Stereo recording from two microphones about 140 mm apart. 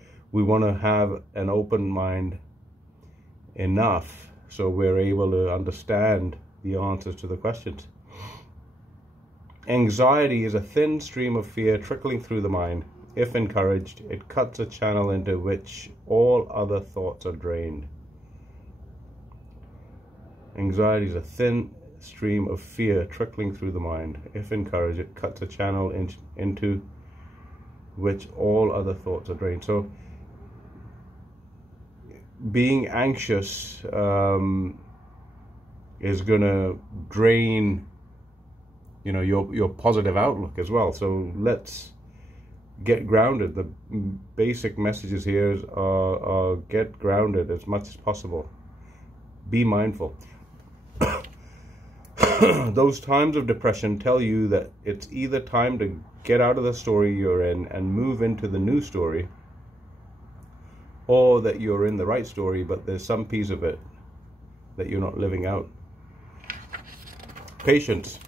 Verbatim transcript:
we want to have an open mind enough so we're able to understand the answers to the questions. Anxiety is a thin stream of fear trickling through the mind. If encouraged, it cuts a channel into which all other thoughts are drained. Anxiety is a thin stream of fear trickling through the mind. If encouraged, it cuts a channel in, into which all other thoughts are drained. So, being anxious um, is going to drain, you know, your your positive outlook as well. So let's get grounded. The basic messages here are, are get grounded as much as possible. Be mindful. Those times of depression tell you that it's either time to get out of the story you're in and move into the new story, or that you're in the right story, but there's some piece of it that you're not living out. Patience.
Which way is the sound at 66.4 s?
85° right.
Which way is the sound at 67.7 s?
15° right (ahead or behind).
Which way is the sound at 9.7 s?
20° right (ahead or behind).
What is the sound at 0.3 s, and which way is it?
Speech, 20° right (ahead or behind).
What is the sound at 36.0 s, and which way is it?
Speech, 20° right (ahead or behind).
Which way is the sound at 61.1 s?
20° right (ahead or behind).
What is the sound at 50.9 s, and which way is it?
Cough, 20° right (ahead or behind).